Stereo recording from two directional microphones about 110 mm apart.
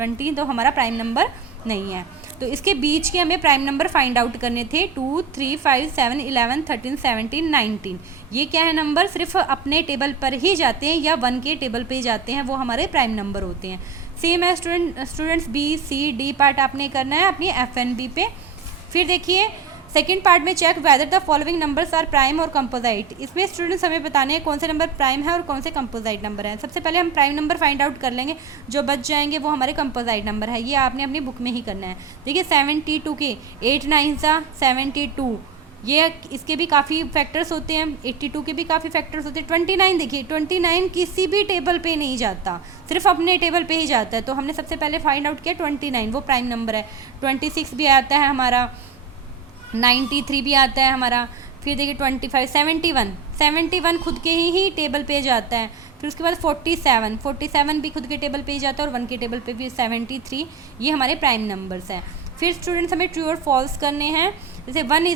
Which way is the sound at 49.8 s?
30° right (ahead or behind).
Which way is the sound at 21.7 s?
30° right (ahead or behind).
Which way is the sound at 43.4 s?
30° right (ahead or behind).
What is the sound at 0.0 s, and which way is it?
A woman's voice, 25° right (ahead or behind).